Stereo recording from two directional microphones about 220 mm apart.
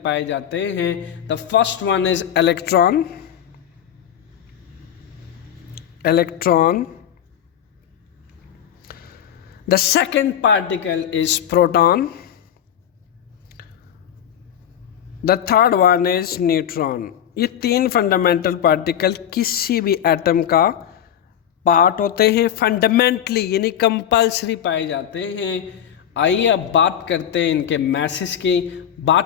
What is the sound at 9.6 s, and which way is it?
Speech, 45° left (ahead or behind).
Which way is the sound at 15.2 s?
45° left (ahead or behind).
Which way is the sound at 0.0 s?
55° left (ahead or behind).